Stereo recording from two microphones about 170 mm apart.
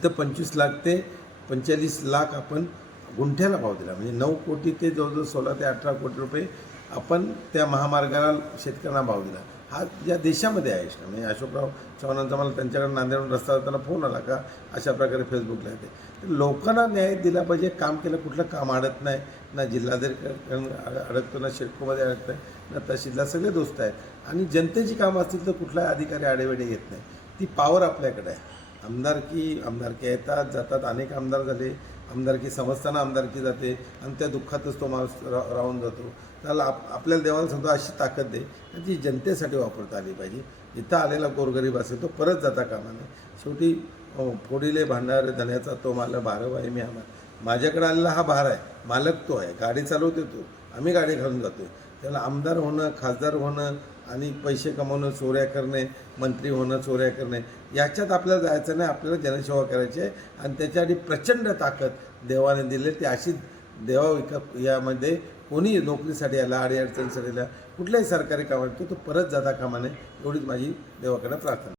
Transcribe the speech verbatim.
तर पंचवीस लाख ते पंचेचाळीस लाख आपण गुंठ्याला भाव दिला, म्हणजे नऊ कोटी ते जवळजवळ सोळा ते अठरा कोटी रुपये आपण त्या महामार्गाला शेतकऱ्यांना भाव दिला. हा या देशामध्ये आहे. म्हणजे अशोकराव चव्हाणांचा मला त्यांच्याकडे नांदेडून रस्ता जाताना फोन आला का अशा प्रकारे फेसबुकला येते. तर लोकांना न्याय दिला पाहिजे. काम केलं कुठलं काम अडत नाही, ना जिल्हाधिकारी अडकतो, ना शिडकोमध्ये अडकत आहे, ना तहसीलदार, सगळे दोस्त आहेत. आणि जनतेची कामं असतील तर कुठलाही अधिकारी आडेवेडे घेत नाही. ती पावर आपल्याकडे आहे. आमदारकी आमदारकी येतात जातात, अनेक आमदार झाले, आमदारकी समजताना आमदारकी जाते आणि त्या दुःखातच तो माणूस रा राहून जातो. त्याला आप आपल्याला देवाला सांगतो अशी ताकद दे जी जनतेसाठी वापरता आली पाहिजे. इथं आलेला गोरगरीब असेल तो परत जाता कामा नये. शेवटी फोडीले भांडार धन्याचा तो मालक भारव आहे मी आम्हाला. माझ्याकडे आलेला हा भार आहे, मालक तो आहे, गाडी चालवते तो, आम्ही गाडी घालून जातो आहे. त्याला आमदार होणं, खासदार होणं आणि पैसे कमवणं, चोऱ्या करणे, मंत्री होणं, चोऱ्या करणे याच्यात आपल्याला जायचं नाही. आपल्याला जनसेवा करायची आहे आणि त्याच्यासाठी प्रचंड ताकद देवाने दिली. ती अशी देवा विका यामध्ये कोणी नोकरीसाठी आला, अडीअडचणीसाठी आला, कुठल्याही सरकारी कामात तो परत जाता कामा नये, एवढीच माझी देवाकडे प्रार्थना.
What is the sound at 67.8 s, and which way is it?
A man's voice, 15° left (ahead or behind).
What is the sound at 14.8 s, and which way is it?
A man's voice, 15° left (ahead or behind).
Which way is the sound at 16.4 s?
15° left (ahead or behind).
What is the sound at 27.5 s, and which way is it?
A man's voice, 15° left (ahead or behind).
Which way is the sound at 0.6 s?
10° left (ahead or behind).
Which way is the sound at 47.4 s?
15° left (ahead or behind).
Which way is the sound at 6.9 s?
15° left (ahead or behind).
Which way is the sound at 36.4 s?
20° left (ahead or behind).